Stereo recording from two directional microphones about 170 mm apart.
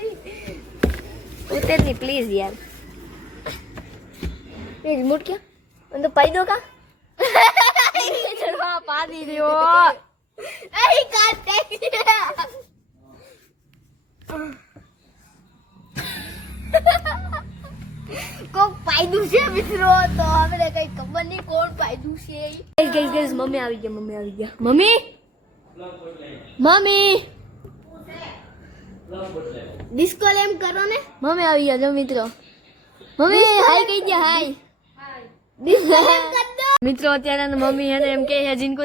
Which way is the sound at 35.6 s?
25° right (ahead or behind).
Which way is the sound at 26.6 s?
25° right (ahead or behind).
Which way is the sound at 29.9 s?
55° right (ahead or behind).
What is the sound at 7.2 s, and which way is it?
Baby laughter, centre (ahead or behind).